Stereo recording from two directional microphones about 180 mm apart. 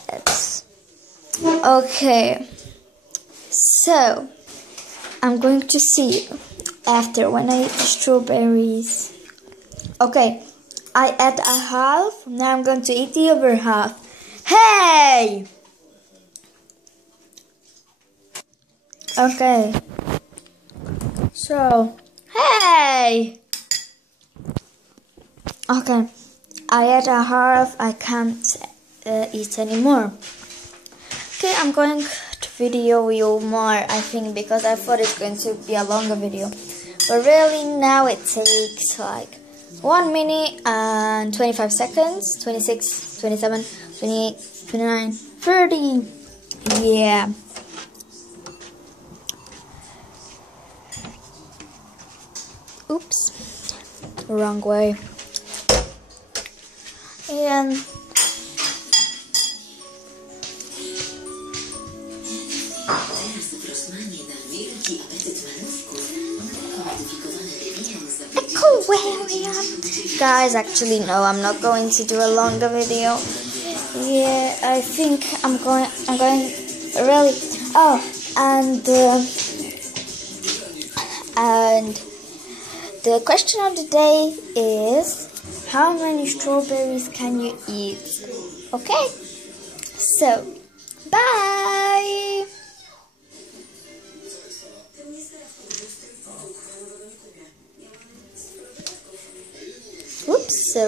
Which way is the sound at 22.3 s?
5° left (ahead or behind).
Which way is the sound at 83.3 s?
25° left (ahead or behind).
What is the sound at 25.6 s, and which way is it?
Speech, 20° right (ahead or behind).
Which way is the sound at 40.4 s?
Centre (ahead or behind).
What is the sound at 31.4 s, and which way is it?
A woman's voice, centre (ahead or behind).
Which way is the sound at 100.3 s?
10° right (ahead or behind).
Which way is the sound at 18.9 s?
15° right (ahead or behind).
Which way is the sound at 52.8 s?
5° left (ahead or behind).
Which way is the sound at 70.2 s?
5° right (ahead or behind).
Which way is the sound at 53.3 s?
10° left (ahead or behind).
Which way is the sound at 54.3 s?
Centre (ahead or behind).